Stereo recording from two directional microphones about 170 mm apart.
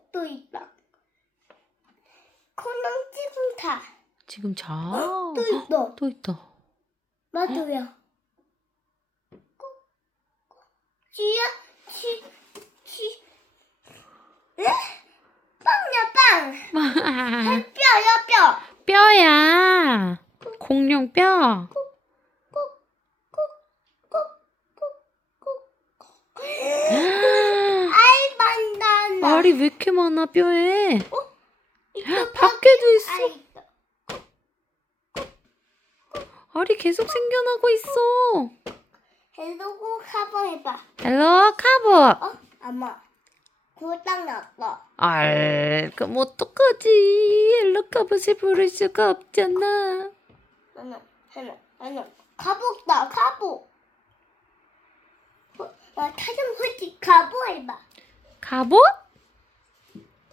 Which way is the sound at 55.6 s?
10° left (ahead or behind).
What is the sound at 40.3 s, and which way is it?
A child's voice, 10° left (ahead or behind).